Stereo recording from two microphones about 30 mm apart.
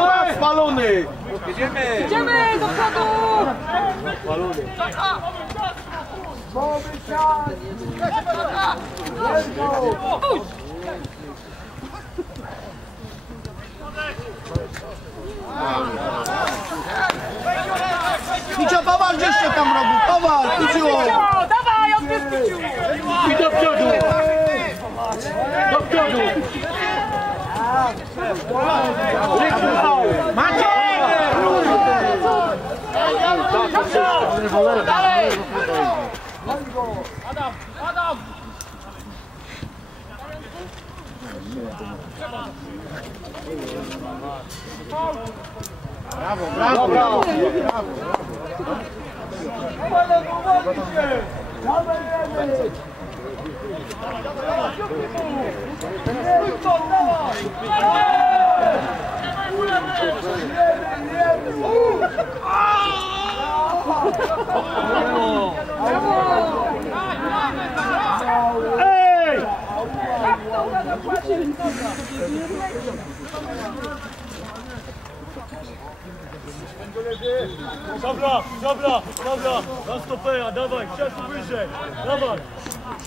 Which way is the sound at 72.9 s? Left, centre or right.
Centre.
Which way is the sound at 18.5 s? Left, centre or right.
Centre.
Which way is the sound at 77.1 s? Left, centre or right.
Centre.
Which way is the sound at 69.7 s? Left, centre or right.
Centre.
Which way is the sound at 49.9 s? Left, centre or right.
Left.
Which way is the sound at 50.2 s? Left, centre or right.
Centre.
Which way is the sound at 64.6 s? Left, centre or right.
Centre.